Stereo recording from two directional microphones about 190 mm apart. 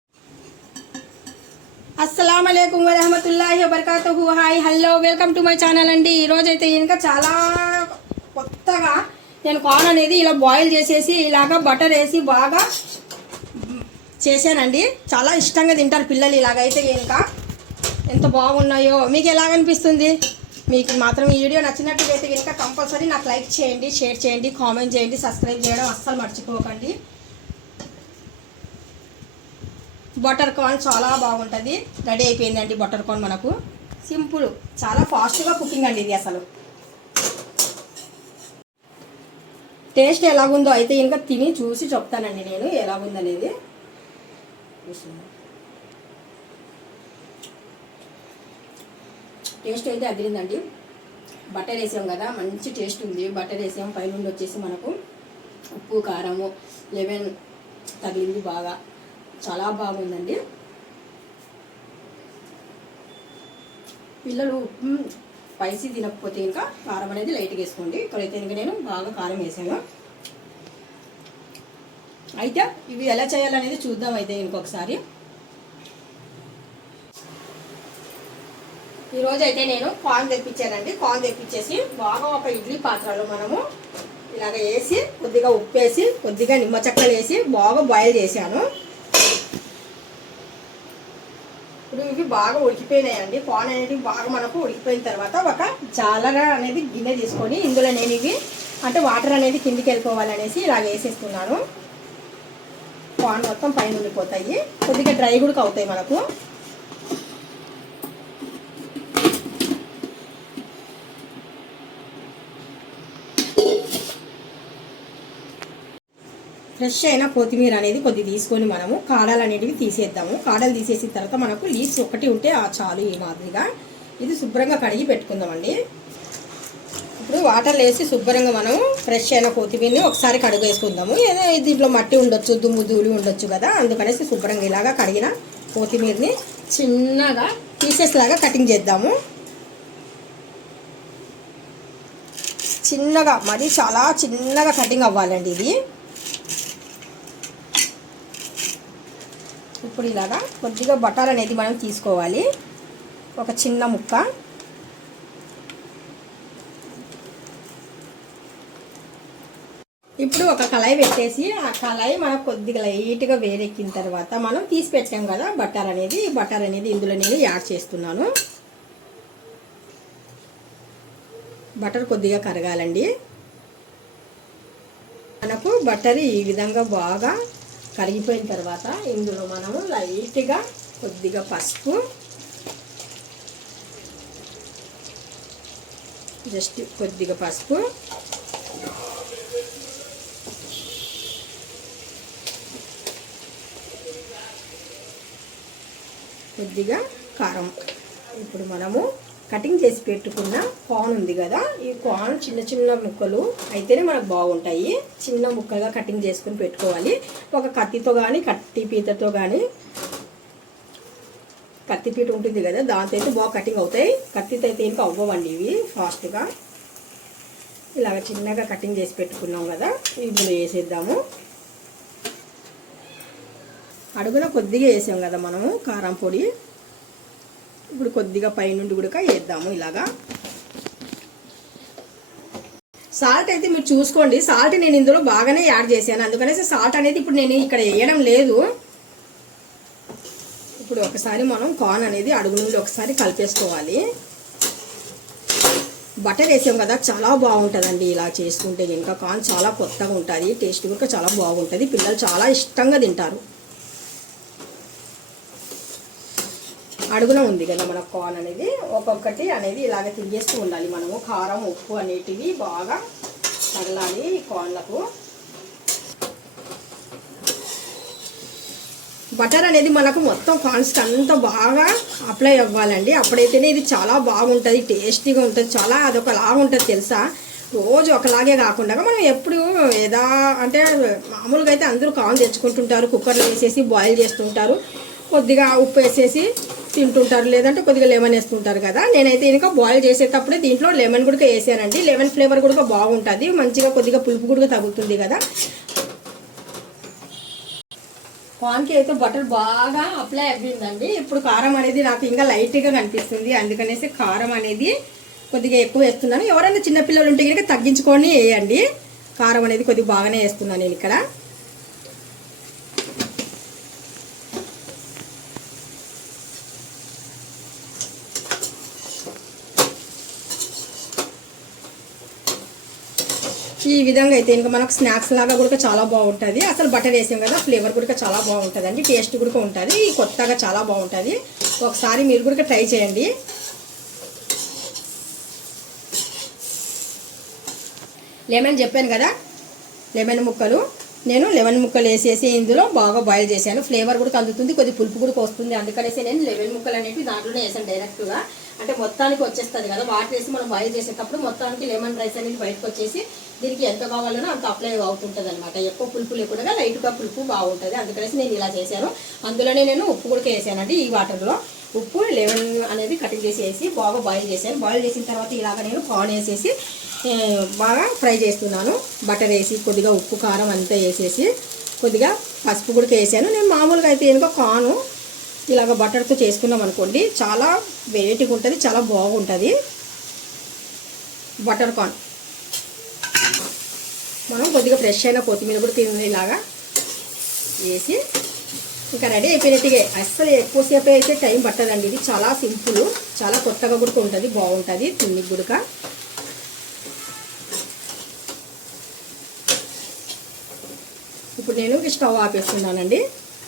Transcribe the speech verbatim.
అస్సలాము అలైకుం వరహమతుల్లాహి వబరకాతుహు. Hi hello welcome to my channel అండి. ఈరోజైతే ఇంకా చాలా కొత్తగా నేను కార్న్ అనేది ఇలా బాయిల్ చేసేసి ఇలాగా బటర్ వేసి బాగా చేశానండి. చాలా ఇష్టంగా తింటారు పిల్లలు. ఇలాగైతే ఇంకా ఎంత బాగున్నాయో. మీకు ఎలాగనిపిస్తుంది? మీకు మాత్రం ఈ వీడియో నచ్చినట్టుగైతే కనుక కంపల్సరీ నాకు లైక్ చేయండి, షేర్ చేయండి, కామెంట్ చేయండి, సబ్స్క్రైబ్ చేయడం అస్సలు మర్చిపోకండి. బటర్ కార్న్ చాలా బాగుంటుంది. రెడీ అయిపోయిందండి బటర్ కార్న్. మనకు సింపుల్, చాలా ఫాస్ట్గా కుకింగ్ అండి ఇది. అసలు టేస్ట్ ఎలాగుందో అయితే ఇంకా తిని చూసి చెప్తానండి నేను ఎలాగుందనేది. టేస్ట్ అయితే అదిరిందండి. బటర్ వేసాం కదా, మంచి టేస్ట్ ఉంది. బటర్ వేసాం, పైనుండి వచ్చేసి మనకు ఉప్పు కారము లెమన్ తగిలింది బాగా. చాలా బాగుందండి. పిల్లలు స్పైసీ తినకపోతే ఇంకా కారం అనేది లైట్గా వేసుకోండి. ఇక్కడైతే ఇంకా నేను బాగా కారం వేసాను. అయితే ఇవి ఎలా చేయాలనేది చూద్దాం అయితే ఇంకొకసారి. ఈరోజు అయితే నేను కార్న్ తెప్పించానండి. కార్న్ తెప్పించేసి బాగా ఒక ఇడ్లీ పాత్రలో మనము ఇలాగ వేసి కొద్దిగా ఉప్పు వేసి కొద్దిగా నిమ్మ చెక్కలు వేసి బాగా బాయిల్ చేశాను. ఇప్పుడు ఇవి బాగా ఉడికిపోయినాయండి. కార్న్ అనేది బాగా మనకు ఉడికిపోయిన తర్వాత ఒక జాలర అనేది గిన్నె తీసుకొని ఇందులో నేను ఇవి అంటే వాటర్ అనేది కిందికి వెళ్ళిపోవాలనేసి ఇలా వేసేస్తున్నాను. కార్న్ మొత్తం పైన ఉండిపోతాయి, కొద్దిగా డ్రై కూడా అవుతాయి మనకు. ఫ్రెష్ అయిన కొత్తిమీర అనేది కొద్ది తీసుకొని మనము కాడలు అనేటివి తీసేద్దాము. కాడలు తీసేసిన తర్వాత మనకు లీవ్స్ ఒకటి ఉంటే ఆ చాలు. ఈ మాదిరిగా ఇది శుభ్రంగా కడిగి పెట్టుకుందామండి. ఇప్పుడు వాటర్లో వేసి శుభ్రంగా మనము ఫ్రెష్ అయిన కొత్తిమీరని ఒకసారి కడుగు వేసుకుందాము. ఏదో దీంట్లో మట్టి ఉండొచ్చు, దుమ్ము ధూళి ఉండొచ్చు కదా, అందుకనేసి శుభ్రంగా ఇలాగా కడిగిన కొత్తిమీరని చిన్నగా పీసెస్ లాగా కటింగ్ చేద్దాము. చిన్నగా, మరి చాలా చిన్నగా కటింగ్ అవ్వాలండి ఇది. ఇప్పుడు ఇలాగా కొద్దిగా బటర్ అనేది మనం తీసుకోవాలి. ఒక చిన్న ముక్క ఇప్పుడు ఒక కళాయి పెట్టేసి ఆ కళాయి మనకు కొద్దిగా లైట్గా వేడెక్కిన తర్వాత మనం తీసి పెట్టాం కదా బటర్ అనేది, ఈ బటర్ అనేది ఇందులో నేను యాడ్ చేస్తున్నాను. బటర్ కొద్దిగా కరగాలండి. మనకు బటర్ ఈ విధంగా బాగా కరిగిపోయిన తర్వాత ఇందులో మనము లైట్గా కొద్దిగా పసుపు, జస్ట్ కొద్దిగా పసుపు, కొద్దిగా కారం. ఇప్పుడు మనము కటింగ్ చేసి పెట్టుకున్న కార్న్ ఉంది కదా, ఈ కార్న్ చిన్న చిన్న ముక్కలు అయితేనే మనకు బాగుంటాయి. చిన్న ముక్కలుగా కటింగ్ చేసుకుని పెట్టుకోవాలి. ఒక కత్తితో కానీ కత్తి పీతతో కానీ కత్తిపీట ఉంటుంది కదా, దాంతో అయితే బాగా కటింగ్ అవుతాయి. కత్తితో అయితే ఇంకా అవ్వవండి ఇవి ఫాస్ట్గా. ఇలాగ చిన్నగా కటింగ్ చేసి పెట్టుకున్నాం కదా, ఇప్పుడు వేసేద్దాము. అడుగున కొద్దిగా వేసాం కదా మనము కారం పొడి, ఇప్పుడు కొద్దిగా పైనుండి కూడా వేద్దాము. ఇలాగా సాల్ట్ అయితే మీరు చూసుకోండి. సాల్ట్ నేను ఇందులో బాగానే యాడ్ చేశాను, అందుకనేసి సాల్ట్ అనేది ఇప్పుడు నేను ఇక్కడ వేయడం లేదు. ఇప్పుడు ఒకసారి మనం కార్న్ అనేది అడుగు నుండి ఒకసారి కలిపేసుకోవాలి. బటర్ వేసాం కదా, చాలా బాగుంటుందండి ఇలా చేసుకుంటే. ఇంకా కార్న్ చాలా కొత్తగా ఉంటుంది, టేస్ట్ కూడా చాలా బాగుంటుంది. పిల్లలు చాలా ఇష్టంగా తింటారు. అడుగున ఉంది కదా మన కార్న్ అనేది, ఒక్కొక్కటి అనేది ఇలాగ తిరిగేస్తూ ఉండాలి మనము. కారం ఉప్పు అనేటివి బాగా తగలాలి ఈ కార్న్లకు. బటర్ అనేది మనకు మొత్తం కార్న్స్కి అంతా బాగా అప్లై అవ్వాలండి, అప్పుడైతేనే ఇది చాలా బాగుంటుంది, టేస్టీగా ఉంటుంది. చాలా అదొకలాగా ఉంటుంది తెలుసా. రోజు ఒకలాగే కాకుండా మనం ఎప్పుడు ఏదా అంటే మామూలుగా అయితే అందరూ కార్న్ తెచ్చుకుంటుంటారు, కుక్కర్లో వేసేసి బాయిల్ చేస్తుంటారు, కొద్దిగా ఉప్పు వేసేసి తింటుంటారు, లేదంటే కొద్దిగా లెమన్ వేస్తుంటారు కదా. నేనైతే ఇంకా బాయిల్ చేసేటప్పుడే దీంట్లో లెమన్ కూడా వేసానండి. లెమన్ ఫ్లేవర్ కూడా బాగుంటుంది, మంచిగా కొద్దిగా పులుపు కూడా తగులుతుంది కదా. కార్న్కి అయితే బటర్ బాగా అప్లై అవ్విందండి. ఇప్పుడు కారం అనేది నాకు ఇంకా లైట్గా కనిపిస్తుంది, అందుకనేసి కారం అనేది కొద్దిగా ఎక్కువ వేస్తున్నాను. ఎవరైనా చిన్నపిల్లలు ఉంటే కనుక తగ్గించుకొని వేయండి. కారం అనేది కొద్దిగా బాగానే వేస్తున్నాను నేను ఇక్కడ. ఈ విధంగా అయితే ఇంకా మనకు స్నాక్స్ లాగా కూడా చాలా బాగుంటుంది. అసలు బటర్ వేసాం కదా, ఫ్లేవర్ కూడా చాలా బాగుంటుంది అండి, టేస్ట్ కూడా ఉంటుంది, కొత్తగా చాలా బాగుంటుంది. ఒకసారి మీరు కూడా ట్రై చేయండి. లెమన్ చెప్పాను కదా, లెమన్ ముక్కలు నేను లెమన్ ముక్కలు వేసేసి ఇందులో బాగా బాయిల్ చేశాను. ఫ్లేవర్ కూడా అందుతుంది, కొద్ది పులుపు కూడా వస్తుంది, అందుకనేసి నేను లెమన్ ముక్కలు అనేవి దాంట్లోనే వేసాను డైరెక్ట్గా. అంటే మొత్తానికి వచ్చేస్తుంది కదా, వాటర్ వేసి మనం బాయిల్ చేసేటప్పుడు మొత్తానికి లెమన్ రైస్ అనేది బయటకు వచ్చేసి దీనికి ఎంత కావాలనో అంత అప్లై అవుతుంటుంది అనమాట. ఎక్కువ పులుపు లేకుండా లైట్గా పులుపు బాగుంటుంది, అందుకనేసి నేను ఇలా చేశాను. అందులోనే నేను ఉప్పు కూడా వేసానండి. ఈ వాటర్లో ఉప్పు లెమన్ అనేది కటింగ్ చేసి వేసి బాగా బాయిల్ చేశాను. బాయిల్ చేసిన తర్వాత ఇలాగ నేను కార్న్ వేసేసి బాగా ఫ్రై చేస్తున్నాను. బటర్ వేసి కొద్దిగా ఉప్పు కారం అంతా వేసేసి కొద్దిగా పసుపు కూడా వేసాను. నేను మామూలుగా అయితే ఎందుకో కార్న్ ఇలాగ బటర్తో చేసుకున్నాం అనుకోండి, చాలా వెరైటీగా ఉంటుంది, చాలా బాగుంటుంది. బటర్ కార్న్ మనం కొద్దిగా ఫ్రెష్ అయిన కొత్తిమీర కూడా తిని ఇలాగా వేసి ఇంకా రెడీ అయిపోయినట్టుగా. అస్సలు ఎక్కువసేపు అయితే టైం పట్టదండి, ఇది చాలా సింపుల్, చాలా కొత్తగా కూడా ఉంటుంది, బాగుంటుంది తిని గుడక. ఇప్పుడు నేను స్టవ్ ఆపేస్తున్నానండి.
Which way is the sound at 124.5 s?
60° left (ahead or behind).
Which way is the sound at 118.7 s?
65° left (ahead or behind).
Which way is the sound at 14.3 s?
60° right (ahead or behind).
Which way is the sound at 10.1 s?
35° right (ahead or behind).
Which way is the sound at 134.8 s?
40° left (ahead or behind).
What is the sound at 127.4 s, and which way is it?
A woman's voice, 50° left (ahead or behind).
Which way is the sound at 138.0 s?
55° left (ahead or behind).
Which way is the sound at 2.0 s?
50° right (ahead or behind).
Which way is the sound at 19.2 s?
50° right (ahead or behind).